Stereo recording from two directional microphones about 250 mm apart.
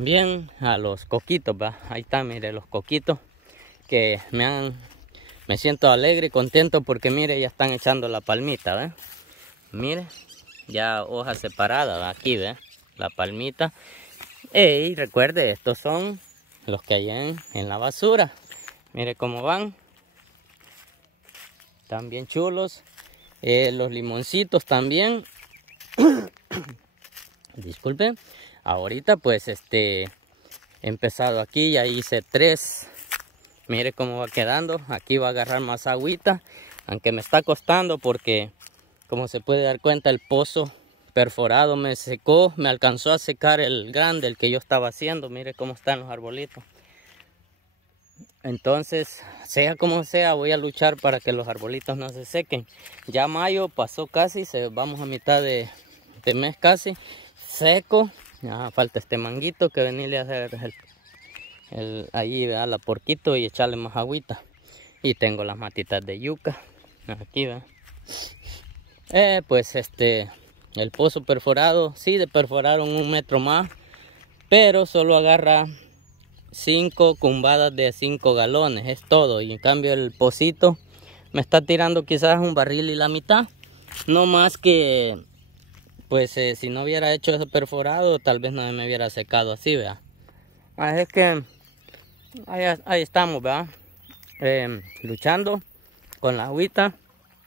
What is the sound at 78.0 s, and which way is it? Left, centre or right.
Speech, right.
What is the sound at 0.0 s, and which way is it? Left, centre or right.
Speech, right.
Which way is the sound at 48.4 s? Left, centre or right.
Centre.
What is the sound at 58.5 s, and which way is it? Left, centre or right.
Speech, centre.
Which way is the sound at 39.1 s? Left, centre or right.
Centre.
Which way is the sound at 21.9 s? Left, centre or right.
Centre.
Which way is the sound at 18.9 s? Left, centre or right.
Centre.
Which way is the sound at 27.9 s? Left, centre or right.
Centre.